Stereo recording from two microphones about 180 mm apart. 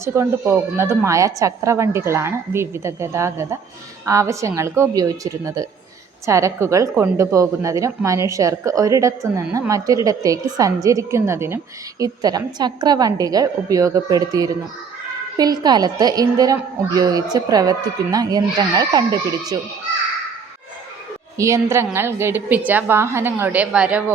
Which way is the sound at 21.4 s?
15° right (ahead or behind).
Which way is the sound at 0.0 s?
15° right (ahead or behind).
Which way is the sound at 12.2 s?
20° right (ahead or behind).